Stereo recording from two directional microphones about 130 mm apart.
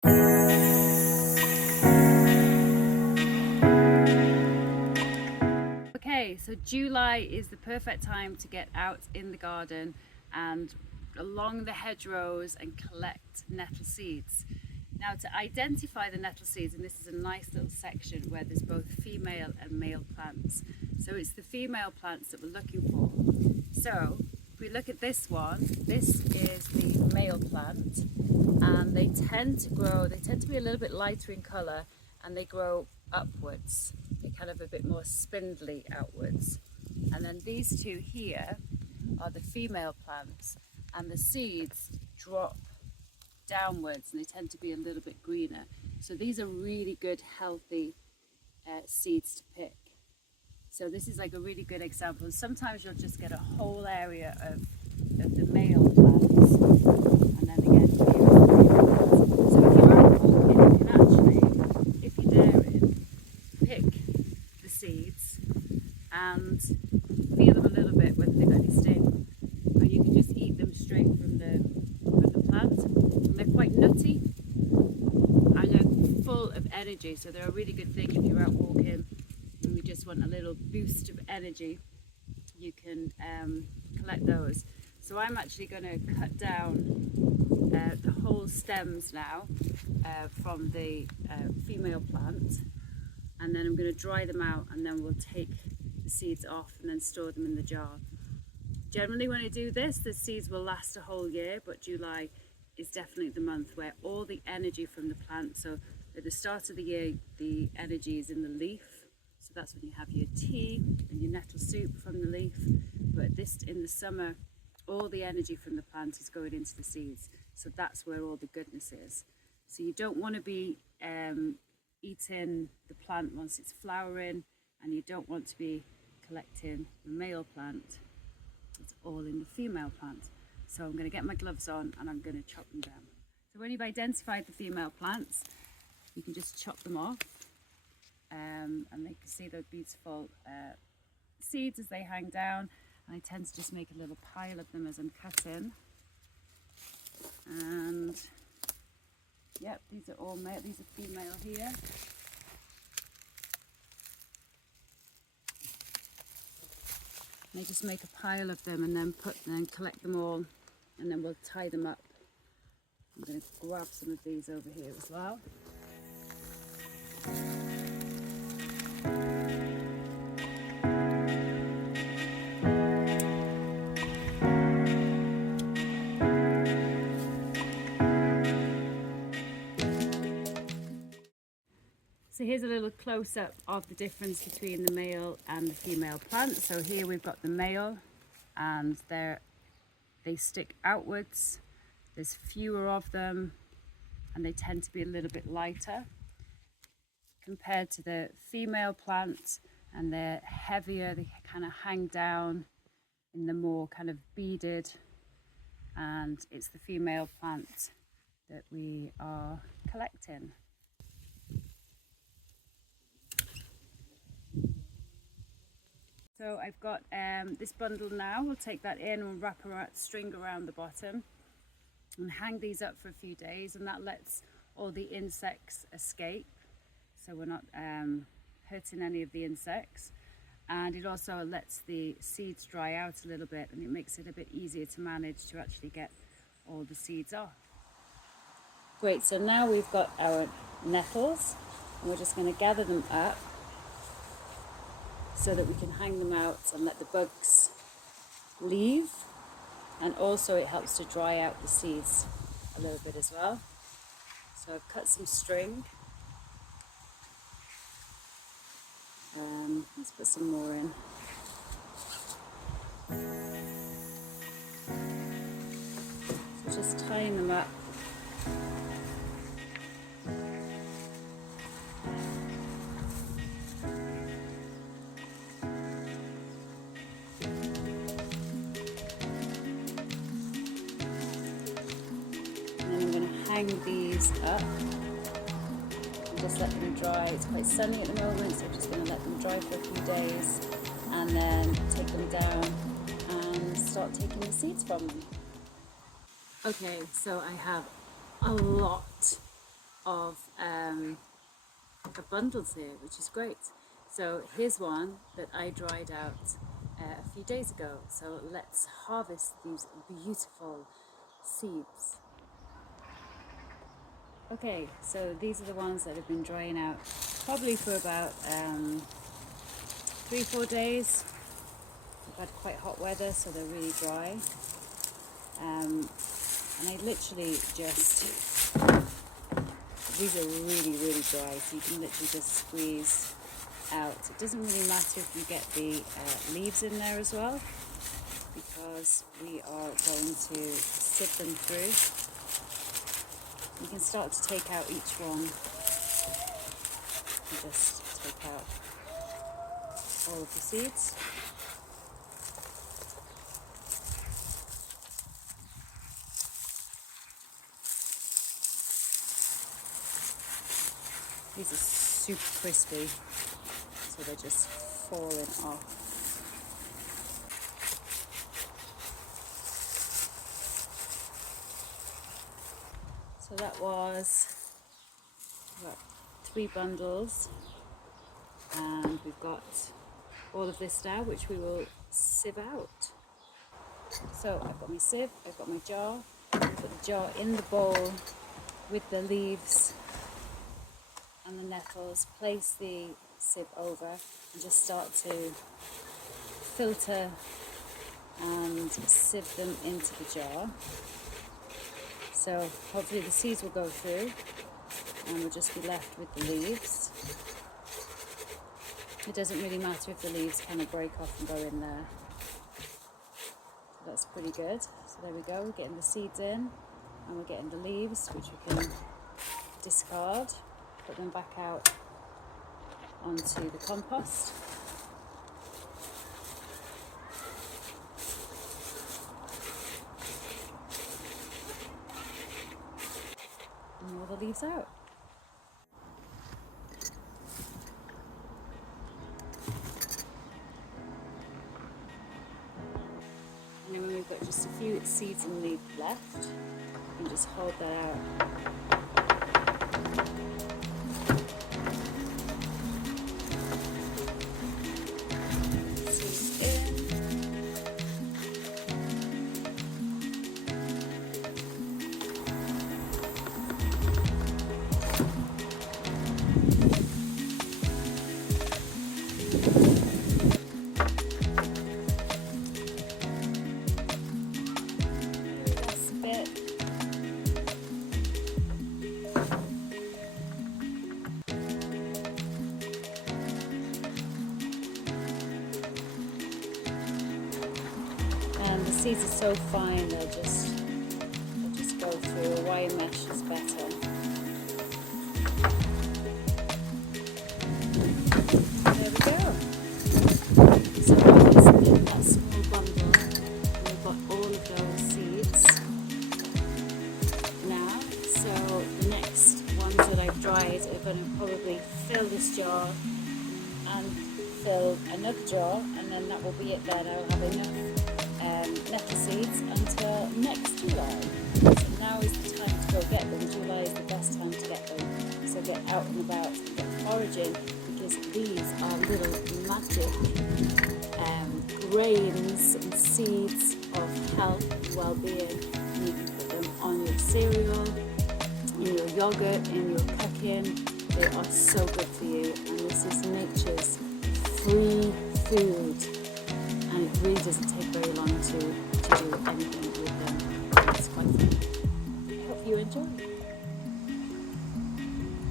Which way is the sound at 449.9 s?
Centre (ahead or behind).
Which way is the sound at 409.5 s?
Centre (ahead or behind).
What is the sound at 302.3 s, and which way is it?
Speech, 35° right (ahead or behind).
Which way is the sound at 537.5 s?
Centre (ahead or behind).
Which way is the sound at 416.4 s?
30° right (ahead or behind).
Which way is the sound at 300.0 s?
35° right (ahead or behind).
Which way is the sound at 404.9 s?
Centre (ahead or behind).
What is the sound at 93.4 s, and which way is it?
Speech, 20° left (ahead or behind).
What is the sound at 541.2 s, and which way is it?
Speech, 25° right (ahead or behind).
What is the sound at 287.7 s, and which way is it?
Speech, centre (ahead or behind).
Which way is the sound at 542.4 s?
Centre (ahead or behind).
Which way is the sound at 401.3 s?
Centre (ahead or behind).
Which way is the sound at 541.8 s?
Centre (ahead or behind).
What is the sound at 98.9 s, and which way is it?
Speech, 15° left (ahead or behind).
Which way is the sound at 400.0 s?
5° left (ahead or behind).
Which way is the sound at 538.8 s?
Centre (ahead or behind).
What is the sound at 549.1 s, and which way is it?
Music, centre (ahead or behind).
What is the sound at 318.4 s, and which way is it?
Speech, 30° right (ahead or behind).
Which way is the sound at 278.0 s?
Centre (ahead or behind).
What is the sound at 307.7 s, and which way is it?
Speech, 35° right (ahead or behind).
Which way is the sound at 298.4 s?
35° right (ahead or behind).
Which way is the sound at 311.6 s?
35° right (ahead or behind).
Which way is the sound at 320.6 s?
60° left (ahead or behind).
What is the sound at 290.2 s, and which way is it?
Music, centre (ahead or behind).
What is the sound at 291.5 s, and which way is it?
Speech, centre (ahead or behind).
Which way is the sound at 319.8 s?
5° left (ahead or behind).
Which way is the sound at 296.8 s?
35° right (ahead or behind).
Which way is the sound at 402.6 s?
Centre (ahead or behind).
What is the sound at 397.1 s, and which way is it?
Speech, 40° right (ahead or behind).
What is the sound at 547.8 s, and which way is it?
Speech, centre (ahead or behind).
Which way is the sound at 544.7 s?
Centre (ahead or behind).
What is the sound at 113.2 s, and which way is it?
Speech, 20° left (ahead or behind).